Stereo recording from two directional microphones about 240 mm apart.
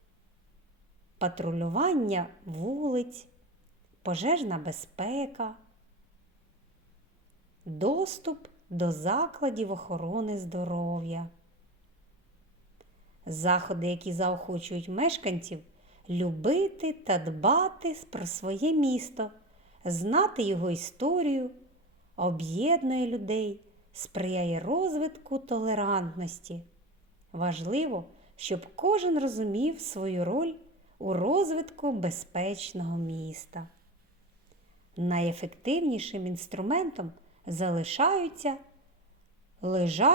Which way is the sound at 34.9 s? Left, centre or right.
Right.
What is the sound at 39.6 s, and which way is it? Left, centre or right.
Speech, right.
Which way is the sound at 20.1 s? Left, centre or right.
Right.